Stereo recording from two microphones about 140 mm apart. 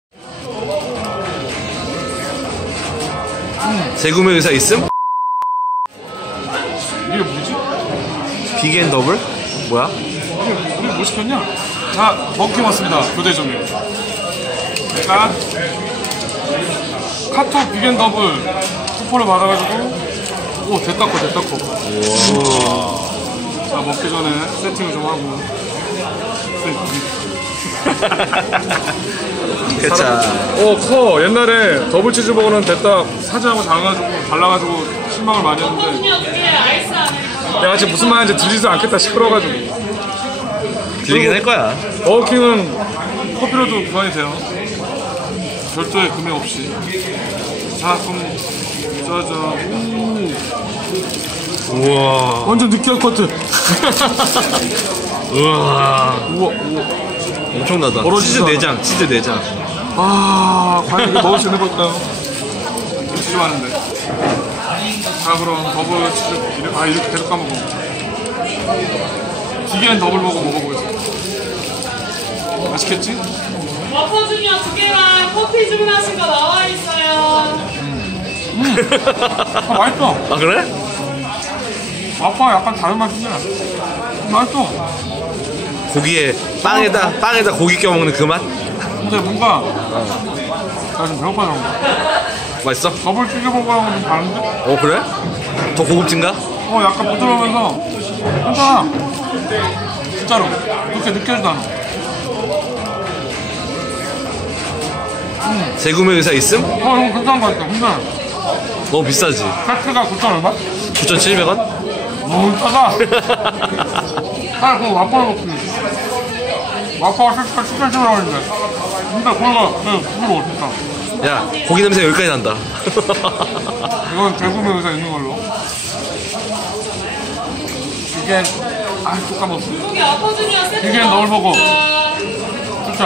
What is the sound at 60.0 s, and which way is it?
Speech, 20° right (ahead or behind).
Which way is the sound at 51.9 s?
Centre (ahead or behind).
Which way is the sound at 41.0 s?
Centre (ahead or behind).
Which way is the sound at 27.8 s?
5° left (ahead or behind).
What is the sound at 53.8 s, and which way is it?
Speech, 5° left (ahead or behind).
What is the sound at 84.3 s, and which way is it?
Speech, 5° left (ahead or behind).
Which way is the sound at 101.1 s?
5° left (ahead or behind).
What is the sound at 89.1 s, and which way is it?
A man's voice, 5° left (ahead or behind).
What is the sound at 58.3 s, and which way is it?
Speech, centre (ahead or behind).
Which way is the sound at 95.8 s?
Centre (ahead or behind).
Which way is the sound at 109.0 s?
Centre (ahead or behind).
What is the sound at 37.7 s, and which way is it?
A man's voice, 5° right (ahead or behind).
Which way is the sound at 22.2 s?
Centre (ahead or behind).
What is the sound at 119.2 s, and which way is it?
Speech, 5° left (ahead or behind).